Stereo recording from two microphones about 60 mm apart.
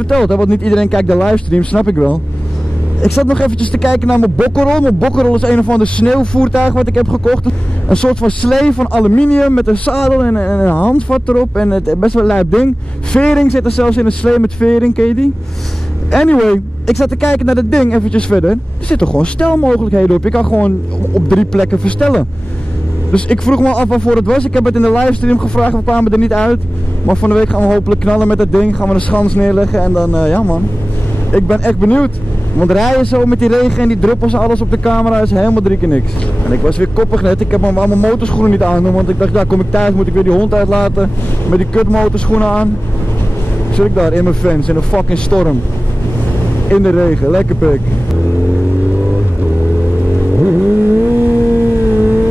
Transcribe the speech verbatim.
verteld, hè, want niet iedereen kijkt de livestream, snap ik wel. Ik zat nog eventjes te kijken naar mijn bokkerrol. Mijn bokkerrol is een of ander sneeuwvoertuig wat ik heb gekocht. Een soort van slee van aluminium met een zadel en een handvat erop. En het best wel een lijp ding. Vering zit er zelfs in, een slee met vering, ken je die? Anyway, ik zat te kijken naar dat ding eventjes verder. Er zitten gewoon stelmogelijkheden op. Je kan gewoon op drie plekken verstellen. Dus ik vroeg me af waarvoor het was. Ik heb het in de livestream gevraagd, we kwamen er niet uit. Maar van de week gaan we hopelijk knallen met dat ding. Gaan we een schans neerleggen en dan, uh, ja man. Ik ben echt benieuwd. Want rijden zo met die regen en die druppels en alles op de camera is helemaal drie keer niks. En ik was weer koppig net. Ik heb mijn, mijn motorschoenen niet aan doen. Want ik dacht, ja, kom ik thuis moet ik weer die hond uitlaten. Met die kut motorschoenen aan. Zit ik daar in mijn fans, in een fucking storm. In de regen, lekker pik.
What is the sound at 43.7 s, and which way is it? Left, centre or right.
A man's voice, centre.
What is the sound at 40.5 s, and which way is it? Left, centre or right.
Speech, centre.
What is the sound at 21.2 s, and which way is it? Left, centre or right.
Speech, centre.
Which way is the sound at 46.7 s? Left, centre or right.
Left.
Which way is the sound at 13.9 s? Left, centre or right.
Left.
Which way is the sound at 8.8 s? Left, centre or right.
Left.